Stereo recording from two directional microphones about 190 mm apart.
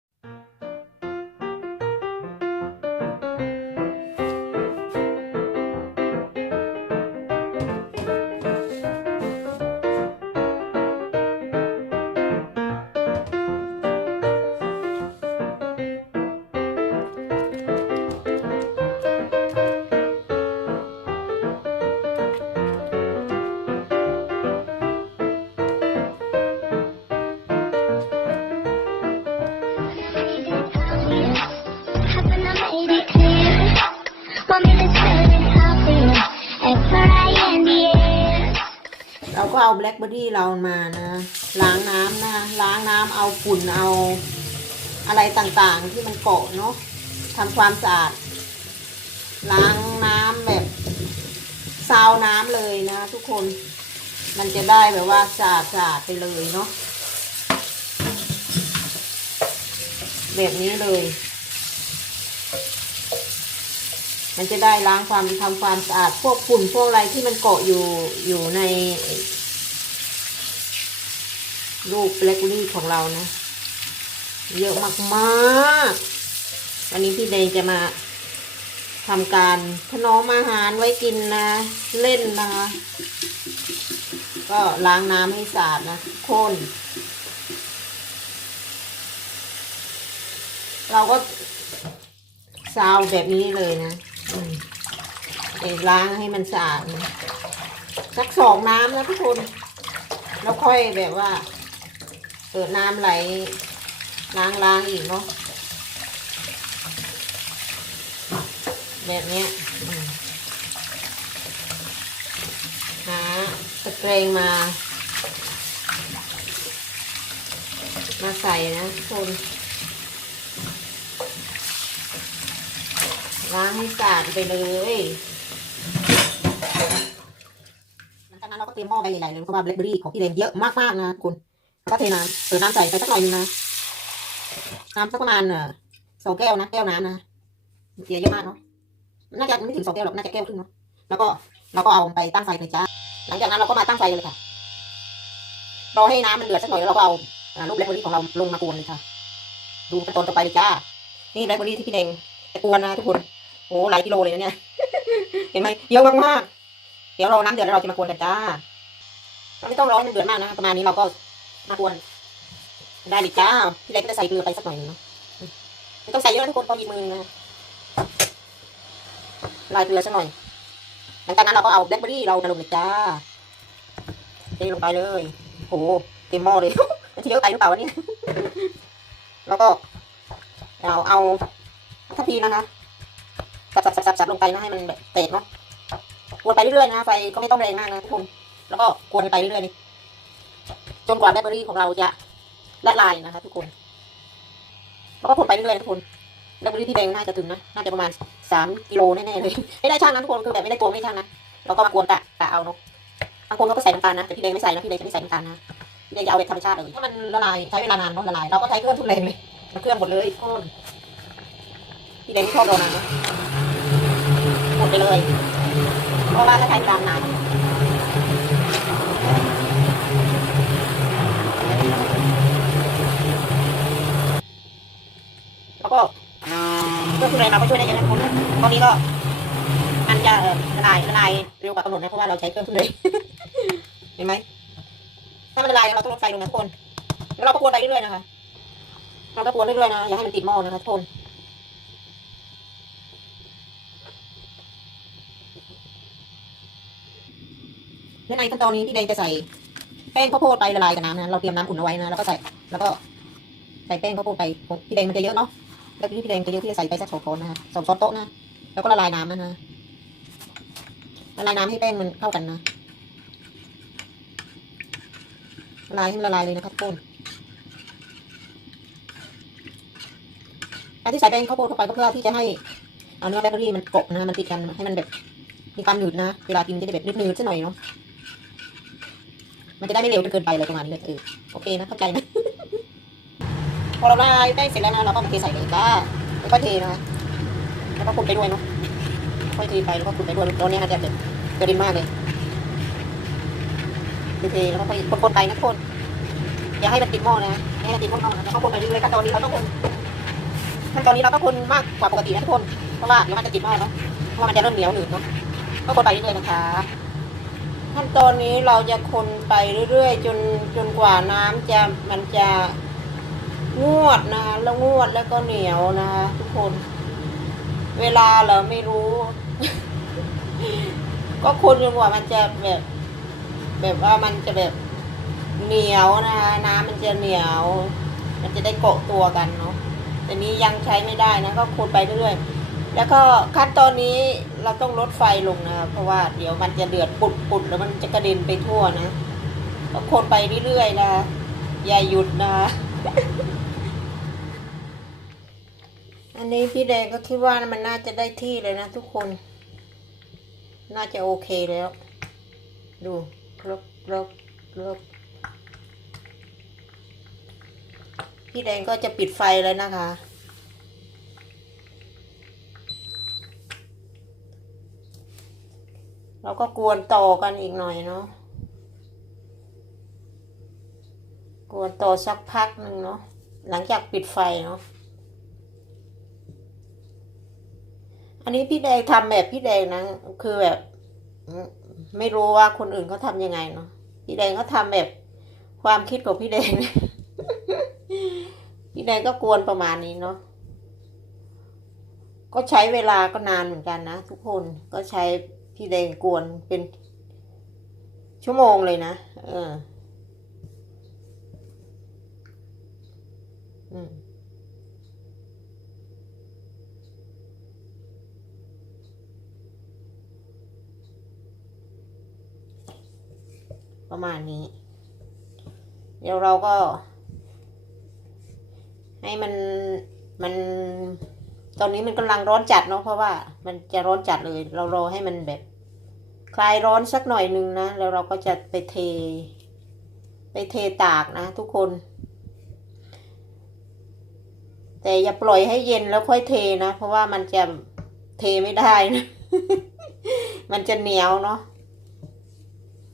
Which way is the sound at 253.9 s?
25° right (ahead or behind).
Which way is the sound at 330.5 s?
30° right (ahead or behind).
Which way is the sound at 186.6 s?
25° right (ahead or behind).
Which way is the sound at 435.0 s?
20° right (ahead or behind).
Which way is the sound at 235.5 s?
35° right (ahead or behind).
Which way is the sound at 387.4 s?
20° right (ahead or behind).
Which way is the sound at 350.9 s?
15° right (ahead or behind).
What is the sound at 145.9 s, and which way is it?
Speech, 25° right (ahead or behind).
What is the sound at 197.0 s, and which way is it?
A woman's voice, 25° right (ahead or behind).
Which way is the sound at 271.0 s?
30° right (ahead or behind).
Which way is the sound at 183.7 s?
30° right (ahead or behind).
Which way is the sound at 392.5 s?
25° right (ahead or behind).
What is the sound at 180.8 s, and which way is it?
Speech, 30° right (ahead or behind).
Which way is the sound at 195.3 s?
20° right (ahead or behind).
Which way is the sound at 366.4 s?
15° right (ahead or behind).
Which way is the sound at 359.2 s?
20° right (ahead or behind).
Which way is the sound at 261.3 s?
25° right (ahead or behind).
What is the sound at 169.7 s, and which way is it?
Speech, 25° right (ahead or behind).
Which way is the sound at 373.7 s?
20° right (ahead or behind).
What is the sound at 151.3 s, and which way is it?
Speech, centre (ahead or behind).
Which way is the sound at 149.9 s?
15° right (ahead or behind).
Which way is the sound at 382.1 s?
20° right (ahead or behind).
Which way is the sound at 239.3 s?
25° right (ahead or behind).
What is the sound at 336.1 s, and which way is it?
Speech, 30° right (ahead or behind).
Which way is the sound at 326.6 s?
30° right (ahead or behind).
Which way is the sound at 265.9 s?
25° right (ahead or behind).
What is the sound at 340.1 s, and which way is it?
A woman's voice, 30° right (ahead or behind).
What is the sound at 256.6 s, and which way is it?
Speech, 20° right (ahead or behind).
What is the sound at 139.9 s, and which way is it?
Speech, 35° right (ahead or behind).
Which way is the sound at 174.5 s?
25° right (ahead or behind).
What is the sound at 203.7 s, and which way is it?
A woman's voice, 25° right (ahead or behind).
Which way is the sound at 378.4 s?
20° right (ahead or behind).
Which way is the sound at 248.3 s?
25° right (ahead or behind).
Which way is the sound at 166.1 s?
20° right (ahead or behind).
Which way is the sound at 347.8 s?
15° right (ahead or behind).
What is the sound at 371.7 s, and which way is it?
A woman's voice, 20° right (ahead or behind).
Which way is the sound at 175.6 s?
10° right (ahead or behind).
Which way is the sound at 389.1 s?
25° right (ahead or behind).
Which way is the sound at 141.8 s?
25° right (ahead or behind).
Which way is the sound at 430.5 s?
20° right (ahead or behind).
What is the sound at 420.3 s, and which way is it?
Speech, 20° right (ahead or behind).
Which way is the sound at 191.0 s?
20° right (ahead or behind).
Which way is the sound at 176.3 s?
25° right (ahead or behind).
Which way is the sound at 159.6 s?
20° right (ahead or behind).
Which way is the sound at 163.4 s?
30° right (ahead or behind).